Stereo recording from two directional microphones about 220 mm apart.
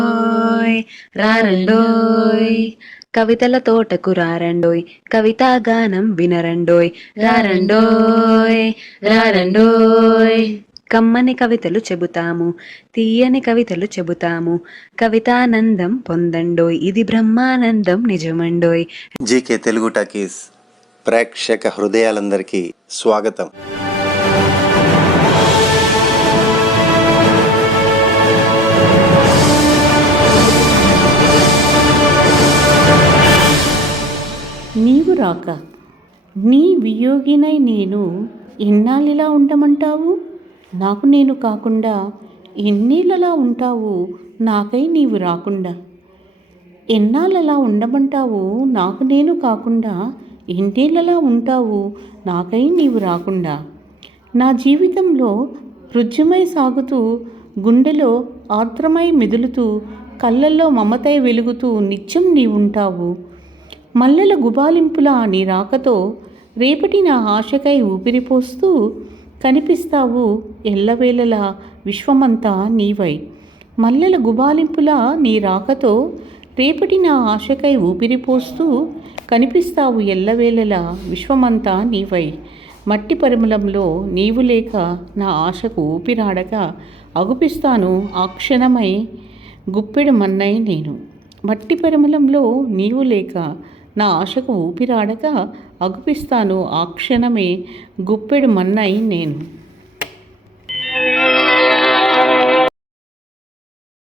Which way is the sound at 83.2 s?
25° right (ahead or behind).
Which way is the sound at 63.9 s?
25° right (ahead or behind).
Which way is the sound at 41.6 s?
20° right (ahead or behind).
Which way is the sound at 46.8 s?
25° right (ahead or behind).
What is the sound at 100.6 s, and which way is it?
Music, centre (ahead or behind).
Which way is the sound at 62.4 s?
20° right (ahead or behind).